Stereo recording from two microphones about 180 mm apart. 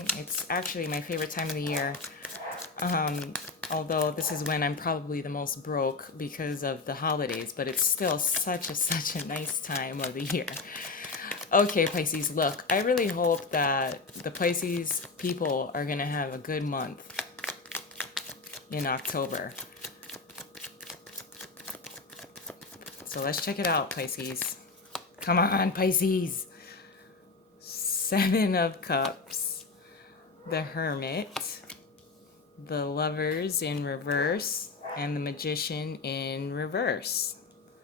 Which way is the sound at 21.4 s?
Centre (ahead or behind).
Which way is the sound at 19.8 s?
10° left (ahead or behind).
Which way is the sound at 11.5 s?
50° left (ahead or behind).